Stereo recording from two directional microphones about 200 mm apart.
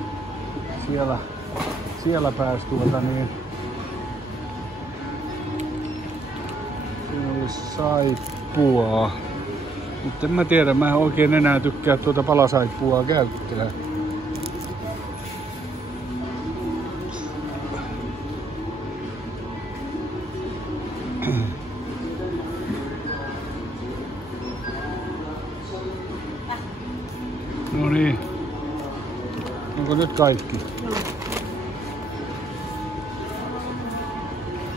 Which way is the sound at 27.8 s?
5° left (ahead or behind).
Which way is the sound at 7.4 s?
20° right (ahead or behind).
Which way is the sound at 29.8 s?
20° right (ahead or behind).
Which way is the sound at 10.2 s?
5° right (ahead or behind).